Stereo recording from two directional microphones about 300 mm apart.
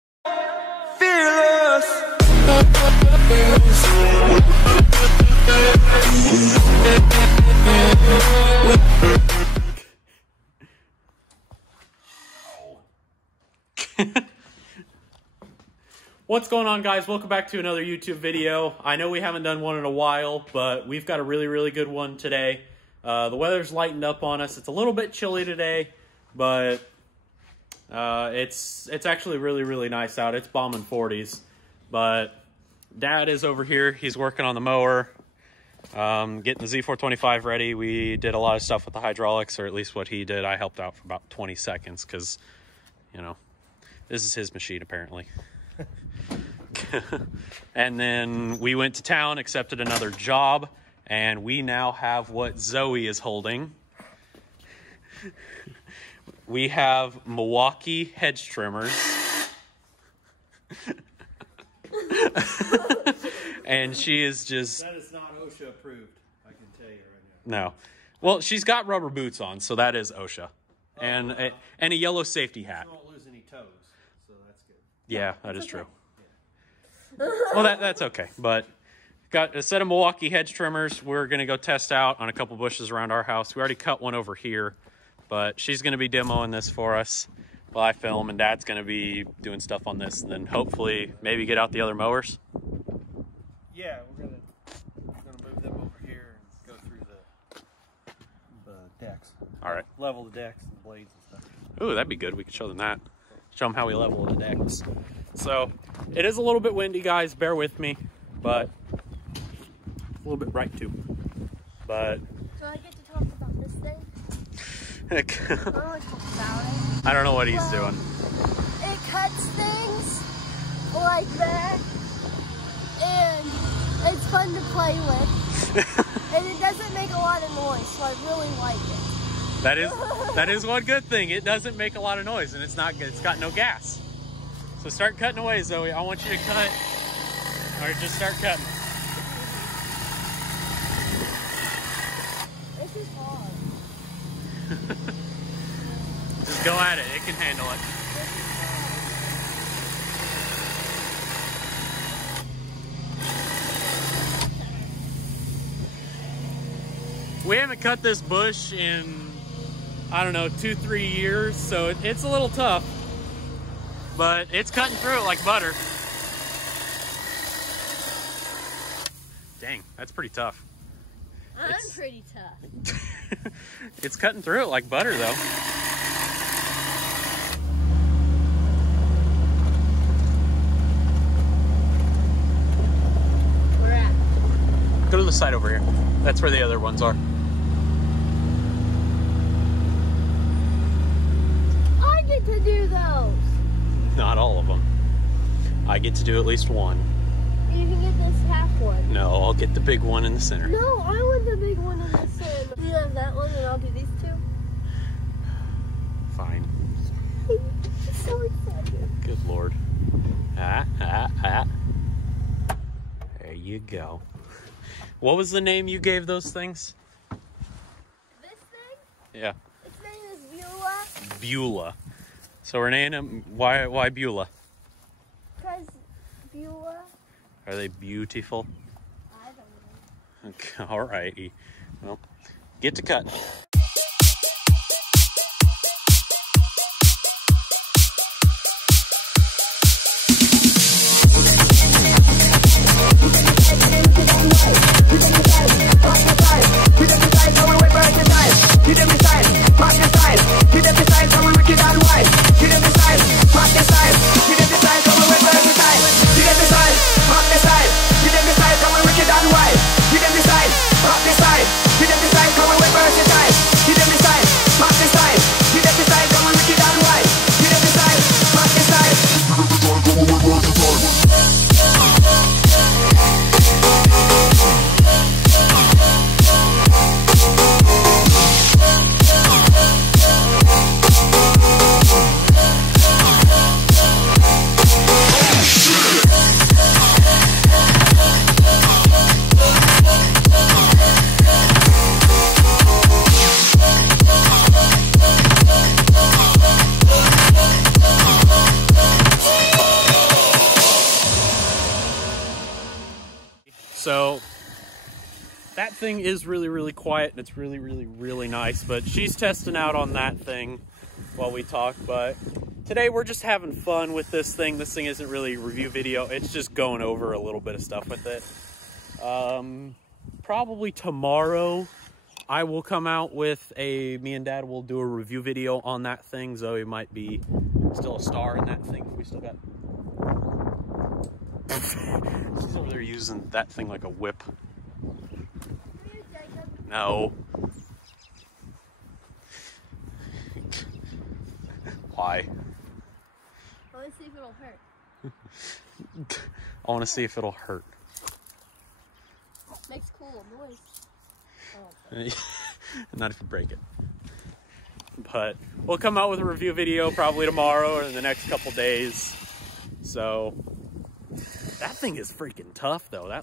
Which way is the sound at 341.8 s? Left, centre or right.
Centre.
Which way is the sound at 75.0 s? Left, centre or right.
Centre.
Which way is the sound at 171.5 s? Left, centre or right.
Left.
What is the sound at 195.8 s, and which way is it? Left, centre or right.
Speech, centre.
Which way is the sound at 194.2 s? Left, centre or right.
Left.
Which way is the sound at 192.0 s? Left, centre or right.
Left.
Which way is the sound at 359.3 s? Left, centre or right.
Left.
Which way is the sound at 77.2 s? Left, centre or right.
Centre.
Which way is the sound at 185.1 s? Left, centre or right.
Centre.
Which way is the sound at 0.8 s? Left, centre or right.
Centre.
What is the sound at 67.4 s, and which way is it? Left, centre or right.
A man's voice, centre.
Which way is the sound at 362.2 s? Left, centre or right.
Centre.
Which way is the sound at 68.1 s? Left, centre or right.
Centre.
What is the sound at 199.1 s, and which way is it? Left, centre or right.
Speech, centre.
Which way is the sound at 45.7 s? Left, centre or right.
Centre.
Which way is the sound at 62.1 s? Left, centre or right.
Centre.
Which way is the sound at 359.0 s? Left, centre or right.
Left.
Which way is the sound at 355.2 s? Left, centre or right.
Centre.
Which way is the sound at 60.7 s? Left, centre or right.
Centre.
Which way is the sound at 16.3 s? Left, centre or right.
Centre.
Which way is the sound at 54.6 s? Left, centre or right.
Centre.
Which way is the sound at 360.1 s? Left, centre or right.
Centre.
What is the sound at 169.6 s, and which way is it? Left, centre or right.
Speech, centre.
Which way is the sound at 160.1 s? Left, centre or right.
Centre.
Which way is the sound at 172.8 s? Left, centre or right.
Centre.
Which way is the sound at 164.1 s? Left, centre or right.
Centre.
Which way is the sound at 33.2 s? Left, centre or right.
Left.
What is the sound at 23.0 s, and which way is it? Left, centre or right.
Speech, centre.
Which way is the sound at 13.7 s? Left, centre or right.
Centre.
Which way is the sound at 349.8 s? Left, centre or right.
Centre.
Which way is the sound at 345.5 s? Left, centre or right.
Centre.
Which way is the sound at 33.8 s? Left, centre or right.
Centre.